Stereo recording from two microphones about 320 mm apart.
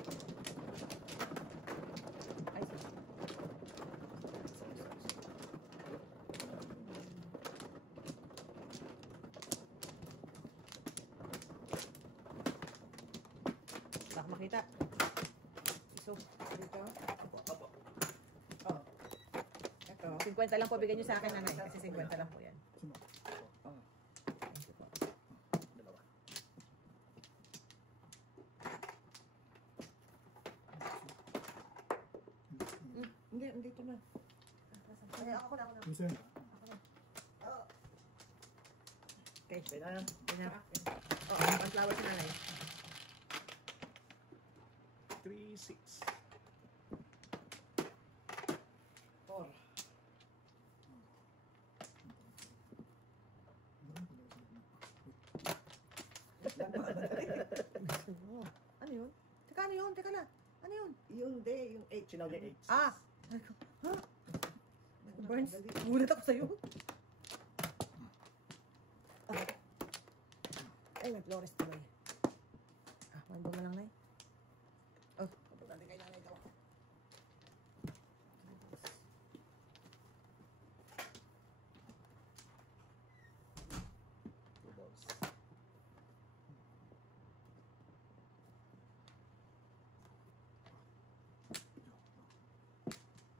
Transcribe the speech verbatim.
Wala akong makita. Iso. Dito. Opo, opo. Oh. Ito. fifty lang po. Bigyan nyo sa akin, nanay. Kasi fifty lang po yan. Oh. Thank you po. Dalawa. Hmm. Hindi, hindi ito na. Okay, ako na, ako na. Minsan. Ako na. Oh. Okay, pwede na. Pwede na. Oh, ang flower si nanay. three, six. four. Ano yun? Teka, ano yun? Teka na. Ano yun? Yung D, yung H. Sinawag yung H. Ah! Ha? Burns, gulat ako sa'yo. Ah. Ay, may flores tuloy. Ah, mando mo lang na eh. Oh, kapag natin kayo nanay ito. Two balls.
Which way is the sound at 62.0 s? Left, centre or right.
Centre.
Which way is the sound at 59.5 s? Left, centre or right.
Right.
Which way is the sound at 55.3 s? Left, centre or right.
Centre.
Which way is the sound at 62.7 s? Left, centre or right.
Right.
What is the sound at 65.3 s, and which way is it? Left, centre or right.
Speech, right.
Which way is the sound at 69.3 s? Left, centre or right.
Centre.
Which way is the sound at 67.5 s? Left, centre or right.
Centre.